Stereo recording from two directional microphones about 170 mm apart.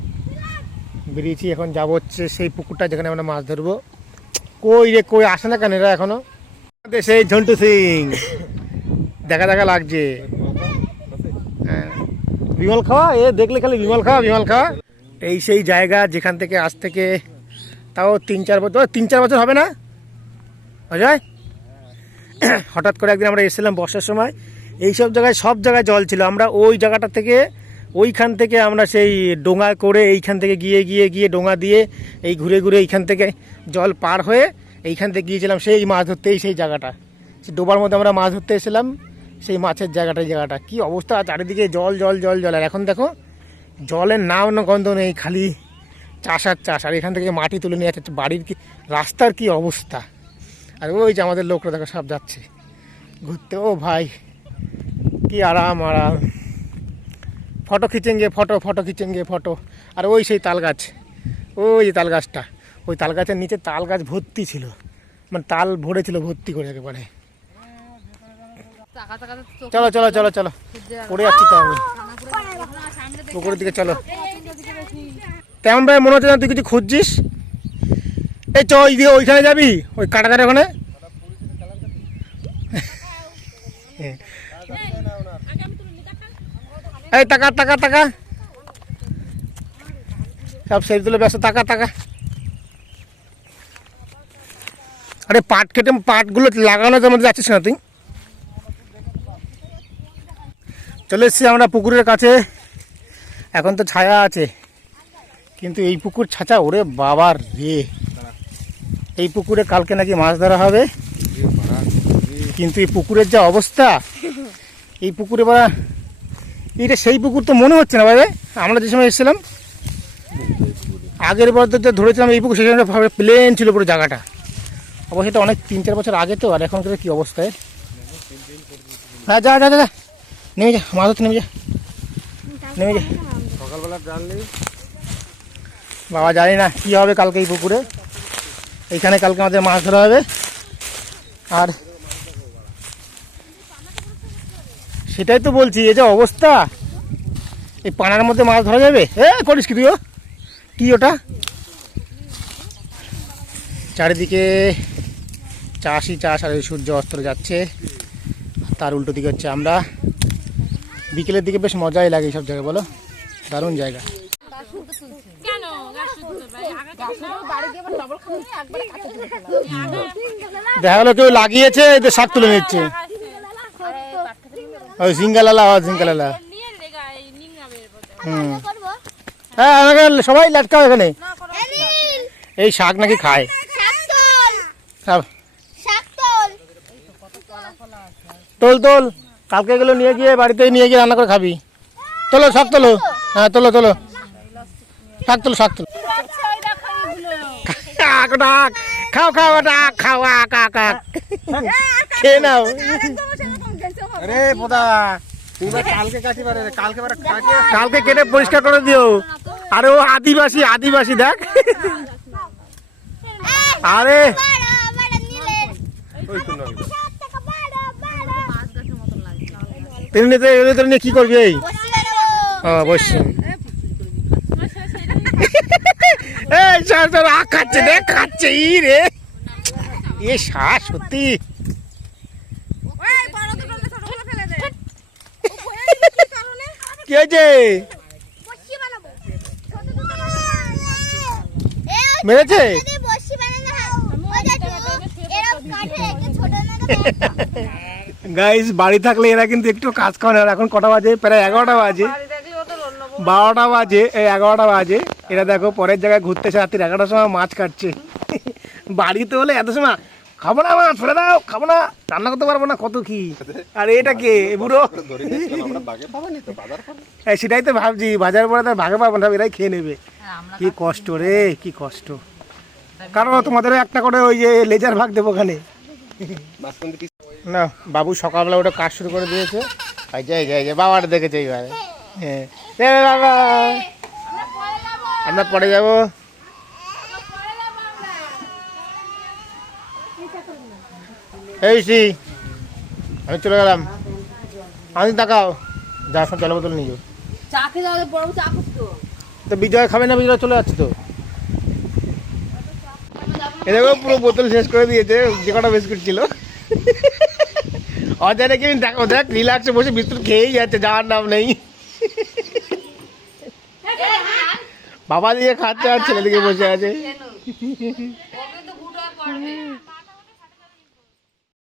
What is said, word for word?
বেরিয়েছি, এখন যাবো হচ্ছে সেই পুকুরটা যেখানে আমরা মাছ ধরবো। কই রে কই আসে না কেন এরা এখনো? সেই ঝন্টু সিং দেখা দেখা লাগছে। হ্যাঁ বিমল খাওয়া, এ দেখলে খালি বিমল খাওয়া বিমল খাওয়া। এই সেই জায়গা যেখান থেকে আজ থেকে তাও তিন চার বছর তিন চার বছর হবে না অজয়? হঠাৎ করে একদিন আমরা এসেছিলাম বর্ষার সময়, এই সব জায়গায় সব জায়গায় জল ছিল। আমরা ওই জায়গাটা থেকে ওইখান থেকে আমরা সেই ডোঙা করে এইখান থেকে গিয়ে গিয়ে গিয়ে ডোঙা দিয়ে এই ঘুরে ঘুরে এইখান থেকে জল পার হয়ে এইখান থেকে গিয়েছিলাম সেই মাছ ধরতে। এই সেই জায়গাটা, সেই ডোবার মধ্যে আমরা মাছ ধরতে এসেছিলাম, সেই মাছের জায়গাটা জায়গাটা কী অবস্থা, চারিদিকে জল জল জল জল। আর এখন দেখো জলের নাম না গন্ধ নেই, খালি চাষ আর চাষ। আর এখান থেকে মাটি তুলে নিয়ে যাচ্ছে, বাড়ির কি রাস্তার কি অবস্থা। আর ওই যে আমাদের লোকরা দেখো সব যাচ্ছে ঘুরতে। ও ভাই কি আরাম আরাম, ফটো খিচেঙ্গে ফটো ফটো খিচেঙ্গে ফটো। আর ওই সেই তাল গাছ, ওই তাল গাছটা, ওই তাল গাছের নিচে তাল গাছ ভর্তি ছিল, মানে তাল ভরেছিল ভর্তি করে একেবারে। চলো চলো চলো চলো, পড়ে যাচ্ছি তো আমি পুকুরের দিকে। চলো তেমন ভাই মনে হচ্ছে না তুই কিছু খুঁজছিস। এই চ ওই দিয়ে ওইখানে যাবি, ওই কাটাতার ওখানে। এই টাকা টাকা টাকা সব সেরে তুলে ব্যস্ত, টাকা টাকা। আরে পাট কেটে পাটগুলো লাগানো যেমন যাচ্ছিস না তুই। চলে এসছি আমরা পুকুরের কাছে। এখন তো ছায়া আছে, কিন্তু এই পুকুর ছাঁচা ওরে বাবার রে। এই পুকুরে কালকে নাকি মাছ ধরা হবে, কিন্তু এই পুকুরের যা অবস্থা, এই পুকুরে বা এইটা সেই পুকুর তো মনে হচ্ছে না ভাই। আমরা যে সময় এসেছিলাম আগের বার তো ধরেছিলাম এই পুকুর, সেখানে প্লেন ছিল পুরো জায়গাটা। অবশ্য এটা অনেক তিন চার বছর আগে তো। আর এখনকার কী অবস্থায়। হ্যাঁ যা যা যা নেমে যা, মাছ ধরতে নেমে যা নেমে যা সকালবেলা জানলি বাবা। জানি না কী হবে কালকে এই পুকুরে। এইখানে কালকে আমাদের মাছ ধরা হবে। আর সেটাই তো বলছি, এই যে অবস্থা, এই পানার মধ্যে মাছ ধরা যাবে? এ করিস কি তুইও কি ওটা? চারিদিকে চাষই চাষ, আর সূর্য অস্ত যাচ্ছে। তার উল্টো দিকে হচ্ছে আমরা। বিকেলের দিকে বেশ মজাই লাগে এইসব জায়গায়, বলো দারুণ জায়গা। দেখা গেলো কেউ লাগিয়েছে, এদের শাক তুলে নিচ্ছে। ওই সিঙ্গালালা সিঙ্গালালা হ্যাঁ সবাই লটকাও এখানে। এই শাক নাকি খায়। তোল তোল, কালকে এগুলো নিয়ে গিয়ে বাড়িতে নিয়ে গিয়ে রান্না করে খাবি। তোলো শাক তোলো, হ্যাঁ তোলো তোলো শাক তোলো শাক তোলো। ডাক খাও খাও ডাক খাও আক আক আক খেয়ে নাও। আরে বোদা কালকে কাটি পারে, কালকে কালকে কেটে পরিষ্কার করে দিও। আরে ও আদিবাসী আদিবাসী দেখ। আরে তুমি নিয়ে কি করবি? এই অবশ্যই খাচ্ছে দেখ খাচ্ছে ই রে এ শ্বাস সত্যি। কি হয়েছে? মেরেছে? গাইস বাড়ি থাকলে এরা কিন্তু একটু কাজ করে না। এখন কটা বাজে? প্রায় এগারোটা বাজে, বারোটা বাজে, এই এগারোটা বাজে। এরা দেখো পরের জায়গায় ঘুরতে এসে রাত্রি এগারোটার সময় মাছ কাটছে। বাড়িতে হলে এত সময় খাবো না মাছ, ফেলে দাও, খাবো না, রান্না করতে পারবো না, কত কি। আর এটা কে বুড়ো? সেটাই তো ভাবছি, বাজার পরে তার ভাগে পাবো না, এরাই খেয়ে নেবে। কি কষ্ট রে, কি কষ্ট। কারণ তোমাদের একটা করে ওই যে লেজার ভাগ দেবো ওখানে না। বাবু সকালবেলা ওটা কাজ শুরু করে দিয়েছে। যাই যাই যাই বাবাটা দেখেছে এইবারে। হ্যাঁ বাবা আমরা পরে যাবো। এই সি আমি চলে গেলাম। আমি তাকাও যা সব জল বোতল নিয়ে তো বিজয় খাবে না, বিজয় চলে যাচ্ছে তো। এ দেখো পুরো বোতল শেষ করে দিয়েছে যে কটা বিস্কুট ছিল। অজায় নাকি দেখো দেখ রিল্যাক্সে বসে বিস্কুট খেয়েই যাচ্ছে, যাওয়ার নাম নেই। বাবা দিকে খাচ্ছে আর ছেলে দিকে বসে আছে।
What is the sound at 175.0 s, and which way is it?
Speech, centre (ahead or behind).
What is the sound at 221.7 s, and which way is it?
Children playing, 40° left (ahead or behind).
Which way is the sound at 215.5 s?
30° left (ahead or behind).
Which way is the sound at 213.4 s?
25° left (ahead or behind).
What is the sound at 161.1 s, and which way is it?
Speech, 5° left (ahead or behind).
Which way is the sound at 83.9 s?
5° left (ahead or behind).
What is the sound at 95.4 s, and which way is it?
Speech, 5° left (ahead or behind).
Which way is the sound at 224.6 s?
90° left.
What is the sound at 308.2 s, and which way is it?
Speech, 10° left (ahead or behind).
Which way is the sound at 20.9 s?
10° left (ahead or behind).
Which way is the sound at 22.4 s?
10° left (ahead or behind).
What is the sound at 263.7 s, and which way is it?
Speech, centre (ahead or behind).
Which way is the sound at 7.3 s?
25° left (ahead or behind).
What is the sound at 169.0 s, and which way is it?
Speech, 30° right (ahead or behind).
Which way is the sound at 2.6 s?
Centre (ahead or behind).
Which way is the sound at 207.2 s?
75° left (ahead or behind).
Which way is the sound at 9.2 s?
Centre (ahead or behind).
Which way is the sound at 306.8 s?
10° left (ahead or behind).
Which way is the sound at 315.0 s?
15° left (ahead or behind).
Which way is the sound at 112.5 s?
15° left (ahead or behind).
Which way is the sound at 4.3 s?
10° right (ahead or behind).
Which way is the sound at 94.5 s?
15° left (ahead or behind).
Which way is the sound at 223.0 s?
90° left.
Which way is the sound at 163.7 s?
5° left (ahead or behind).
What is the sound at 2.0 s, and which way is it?
Speech, 15° left (ahead or behind).